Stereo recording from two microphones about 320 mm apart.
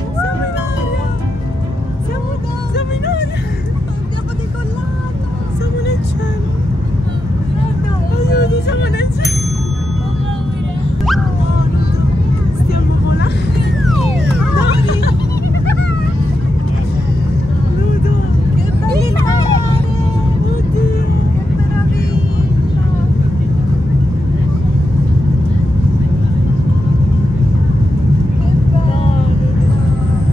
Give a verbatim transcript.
in aria! Siamo, siamo in aria! Abbiamo decollato! Siamo nel cielo! Aiuto, siamo nel cielo! Stiamo volando! Dori! Ludo! Che bello! Oddio! Che meraviglia! Che bello!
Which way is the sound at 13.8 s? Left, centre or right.
Centre.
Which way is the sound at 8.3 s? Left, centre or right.
Left.